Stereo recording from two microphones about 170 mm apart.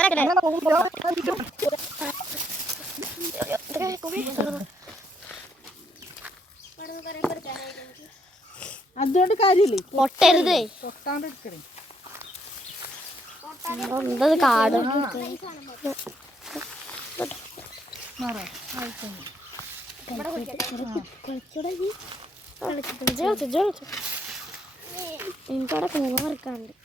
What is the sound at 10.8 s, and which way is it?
Speech, 60° left (ahead or behind).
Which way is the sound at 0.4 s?
15° right (ahead or behind).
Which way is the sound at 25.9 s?
10° left (ahead or behind).